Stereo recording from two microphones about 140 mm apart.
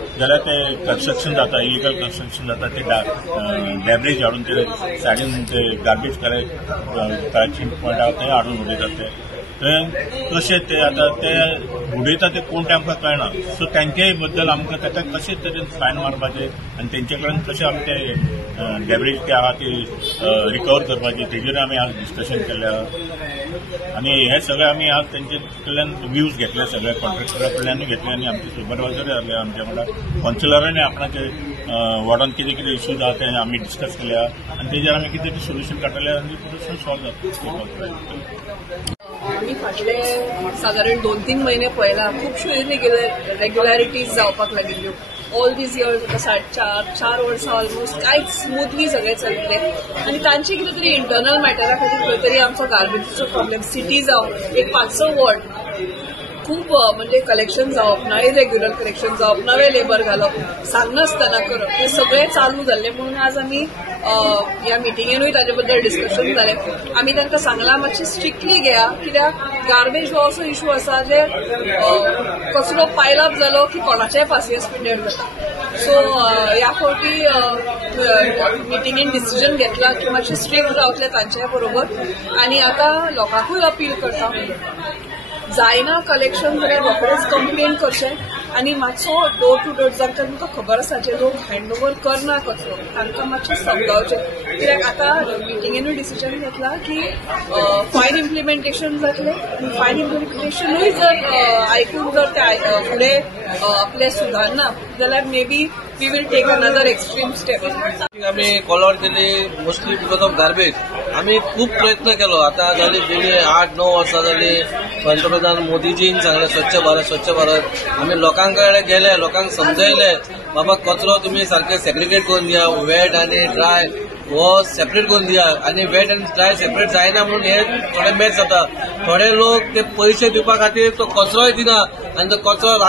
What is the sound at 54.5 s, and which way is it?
A woman's voice, 55° right (ahead or behind).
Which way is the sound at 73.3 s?
50° right (ahead or behind).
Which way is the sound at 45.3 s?
55° right (ahead or behind).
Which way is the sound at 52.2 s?
55° right (ahead or behind).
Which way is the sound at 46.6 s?
10° right (ahead or behind).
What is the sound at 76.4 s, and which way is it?
Speech, 50° right (ahead or behind).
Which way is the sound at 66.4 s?
50° right (ahead or behind).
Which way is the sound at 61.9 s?
55° right (ahead or behind).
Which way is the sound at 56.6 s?
15° right (ahead or behind).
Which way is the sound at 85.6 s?
50° right (ahead or behind).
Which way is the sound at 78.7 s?
50° right (ahead or behind).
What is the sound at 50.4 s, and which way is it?
Speech, 50° right (ahead or behind).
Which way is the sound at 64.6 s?
55° right (ahead or behind).